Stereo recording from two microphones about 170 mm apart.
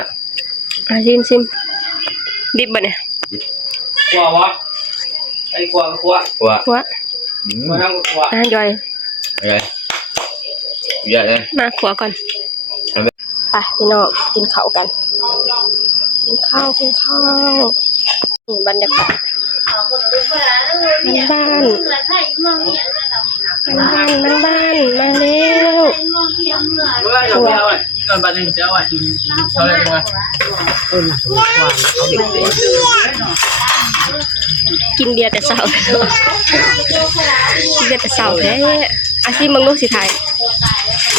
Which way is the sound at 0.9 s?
10° left (ahead or behind).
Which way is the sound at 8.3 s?
15° left (ahead or behind).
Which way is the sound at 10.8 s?
35° left (ahead or behind).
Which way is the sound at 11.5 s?
5° left (ahead or behind).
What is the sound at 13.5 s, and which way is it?
Speech, 20° left (ahead or behind).